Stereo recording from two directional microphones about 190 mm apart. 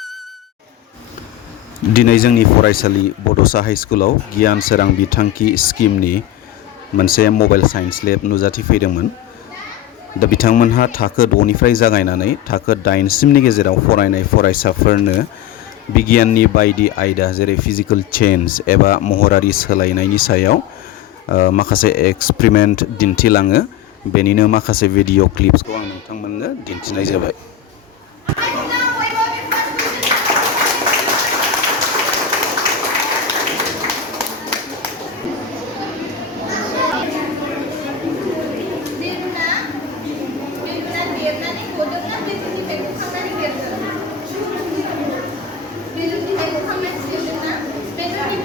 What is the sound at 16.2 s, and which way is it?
Speech, 50° left (ahead or behind).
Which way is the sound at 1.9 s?
50° left (ahead or behind).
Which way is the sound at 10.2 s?
50° left (ahead or behind).